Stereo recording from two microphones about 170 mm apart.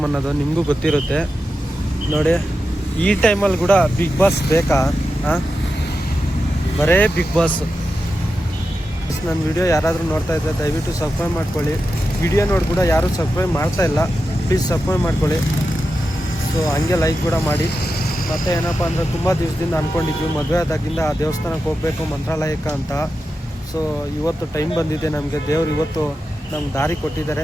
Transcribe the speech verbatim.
ಅನ್ನೋದು ನಿಮಗೂ ಗೊತ್ತಿರುತ್ತೆ ನೋಡಿ. ಈ ಟೈಮಲ್ಲಿ ಕೂಡ ಬಿಗ್ ಬಾಸ್ ಬೇಕಾ? ಹಾಂ, ಬರೇ ಬಿಗ್ ಬಾಸ್. ನನ್ನ ವಿಡಿಯೋ ಯಾರಾದರೂ ನೋಡ್ತಾ ಇದ್ದರೆ ದಯವಿಟ್ಟು ಸಬ್ಸ್ಕ್ರೈಬ್ ಮಾಡ್ಕೊಳ್ಳಿ. ವಿಡಿಯೋ ನೋಡಿ ಕೂಡ ಯಾರೂ ಸಬ್ಸ್ಕ್ರೈಬ್ ಮಾಡ್ತಾ ಇಲ್ಲ, ಪ್ಲೀಸ್ ಸಬ್ಸ್ಕ್ರೈಬ್ ಮಾಡ್ಕೊಳ್ಳಿ. ಸೊ ಹಂಗೆ ಲೈಕ್ ಕೂಡ ಮಾಡಿ. ಮತ್ತು ಏನಪ್ಪ ಅಂದರೆ ತುಂಬ ದಿವಸದಿಂದ ಅಂದ್ಕೊಂಡಿದ್ವಿ ಮದುವೆ ಆದಾಗಿಂದ ಆ ದೇವಸ್ಥಾನಕ್ಕೆ ಹೋಗಬೇಕು ಮಂತ್ರಾಲಯಕ್ಕೆ ಅಂತ. ಸೊ ಇವತ್ತು ಟೈಮ್ ಬಂದಿದೆ ನಮಗೆ, ದೇವ್ರು ಇವತ್ತು ನಮ್ಗೆ ದಾರಿ ಕೊಟ್ಟಿದ್ದಾರೆ.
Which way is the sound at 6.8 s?
10° left (ahead or behind).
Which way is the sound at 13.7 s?
20° left (ahead or behind).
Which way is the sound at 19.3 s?
15° left (ahead or behind).